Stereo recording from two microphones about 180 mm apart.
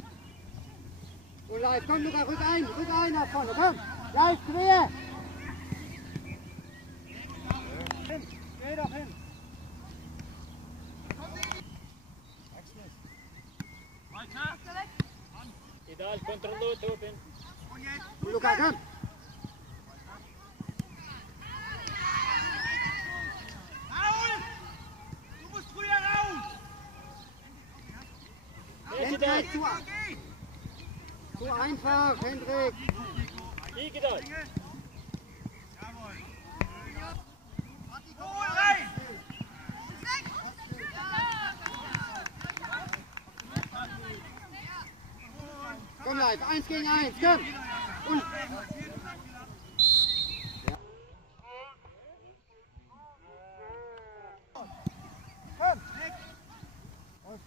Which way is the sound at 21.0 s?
55° right (ahead or behind).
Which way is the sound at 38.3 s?
10° left (ahead or behind).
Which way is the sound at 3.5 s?
30° left (ahead or behind).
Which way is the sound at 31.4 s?
50° left (ahead or behind).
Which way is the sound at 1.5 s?
50° left (ahead or behind).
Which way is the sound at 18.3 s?
50° left (ahead or behind).